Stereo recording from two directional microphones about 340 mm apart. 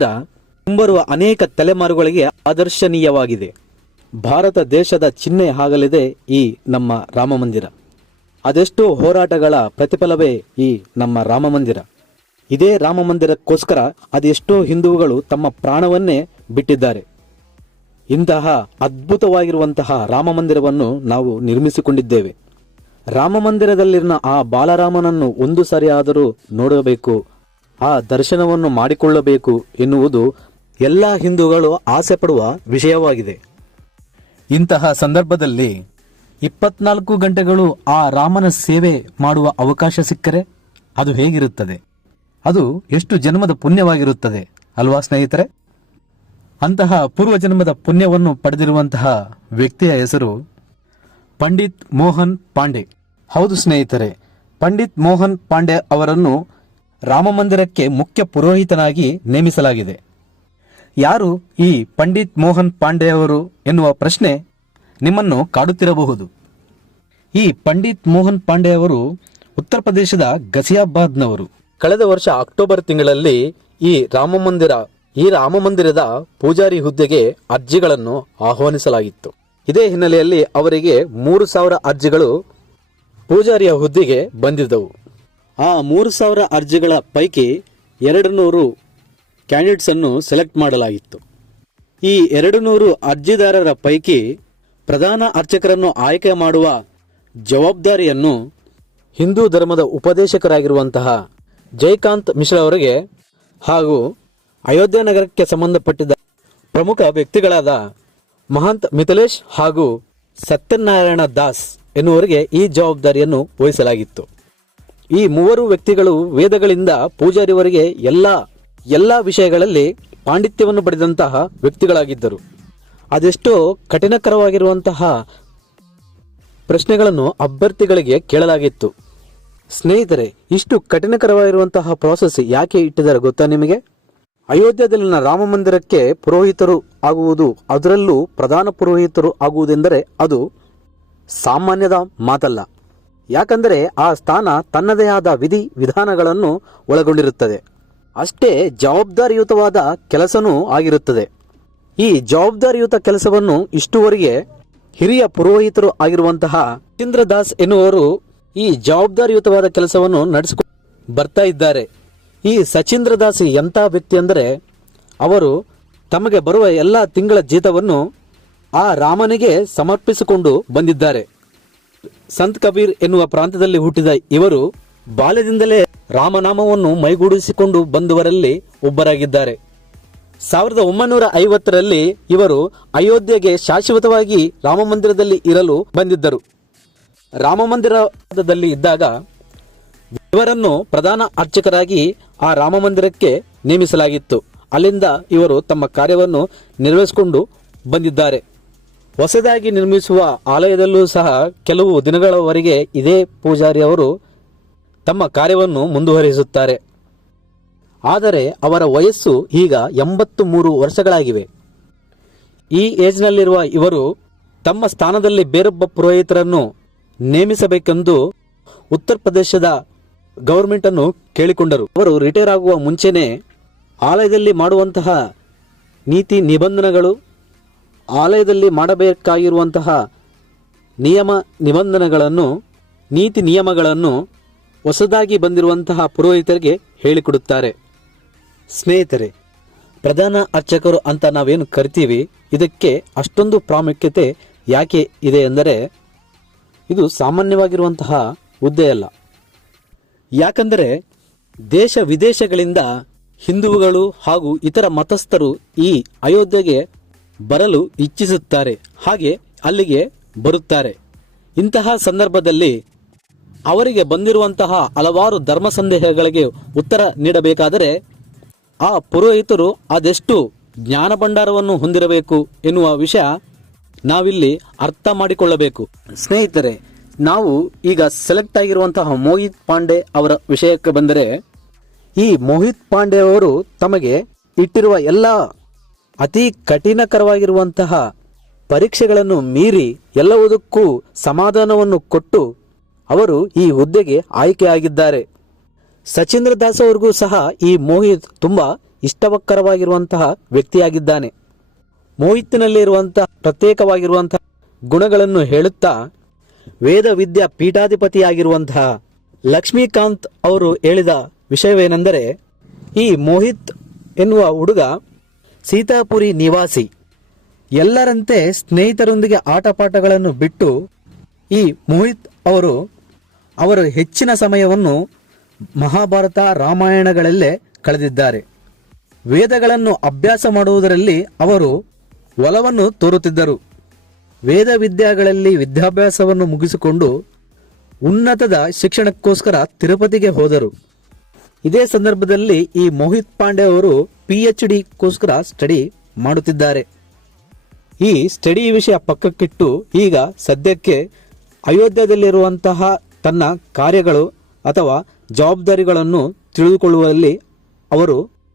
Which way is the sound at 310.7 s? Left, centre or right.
Left.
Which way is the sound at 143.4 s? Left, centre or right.
Centre.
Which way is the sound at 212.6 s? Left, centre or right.
Centre.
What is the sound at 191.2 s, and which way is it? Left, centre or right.
Speech, centre.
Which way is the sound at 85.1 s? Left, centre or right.
Centre.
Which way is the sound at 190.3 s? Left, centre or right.
Centre.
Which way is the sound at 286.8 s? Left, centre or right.
Centre.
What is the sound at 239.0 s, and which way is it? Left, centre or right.
A man's voice, left.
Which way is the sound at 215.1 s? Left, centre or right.
Centre.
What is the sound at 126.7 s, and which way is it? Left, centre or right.
A man's voice, centre.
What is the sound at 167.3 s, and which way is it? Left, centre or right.
A man's voice, centre.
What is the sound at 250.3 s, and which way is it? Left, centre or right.
Speech, left.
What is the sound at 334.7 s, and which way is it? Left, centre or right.
A man's voice, left.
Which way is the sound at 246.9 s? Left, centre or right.
Centre.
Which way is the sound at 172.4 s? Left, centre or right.
Centre.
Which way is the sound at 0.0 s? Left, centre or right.
Centre.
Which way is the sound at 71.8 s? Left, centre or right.
Centre.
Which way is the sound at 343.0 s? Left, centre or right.
Left.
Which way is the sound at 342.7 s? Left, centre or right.
Left.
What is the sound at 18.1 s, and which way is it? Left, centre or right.
A man's voice, centre.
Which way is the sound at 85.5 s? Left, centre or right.
Left.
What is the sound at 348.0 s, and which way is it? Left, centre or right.
A man's voice, centre.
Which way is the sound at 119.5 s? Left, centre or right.
Centre.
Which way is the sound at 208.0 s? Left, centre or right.
Centre.